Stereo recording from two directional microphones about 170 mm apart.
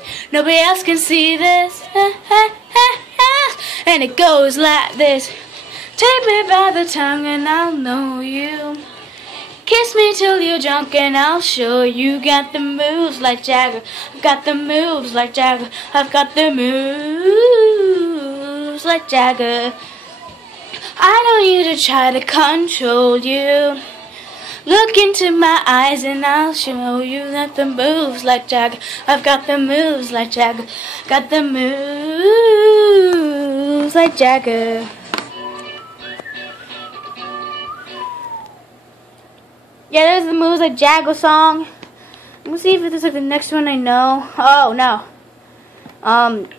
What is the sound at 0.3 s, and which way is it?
A woman's voice, centre (ahead or behind).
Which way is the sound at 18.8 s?
5° left (ahead or behind).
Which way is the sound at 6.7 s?
15° right (ahead or behind).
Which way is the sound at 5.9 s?
15° right (ahead or behind).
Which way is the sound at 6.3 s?
Centre (ahead or behind).